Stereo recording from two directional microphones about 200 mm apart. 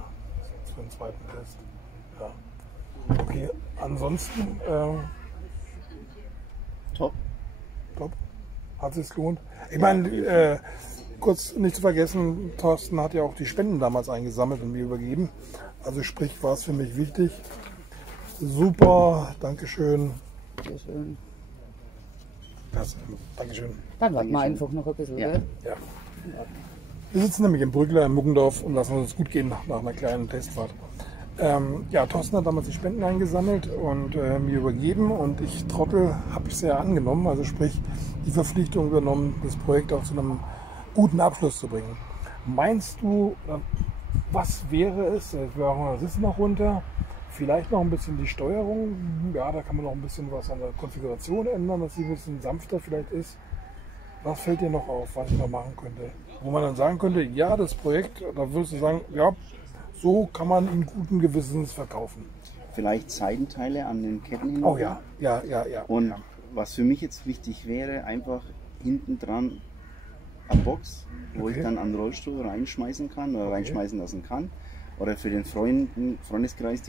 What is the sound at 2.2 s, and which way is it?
Speech, 15° right (ahead or behind).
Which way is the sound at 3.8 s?
15° right (ahead or behind).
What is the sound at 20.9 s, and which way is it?
Speech, 30° left (ahead or behind).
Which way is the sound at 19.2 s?
15° right (ahead or behind).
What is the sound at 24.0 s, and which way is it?
Speech, 20° left (ahead or behind).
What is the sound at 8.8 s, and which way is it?
Speech, 15° right (ahead or behind).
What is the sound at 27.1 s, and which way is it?
Speech, 20° right (ahead or behind).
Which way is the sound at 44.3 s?
10° right (ahead or behind).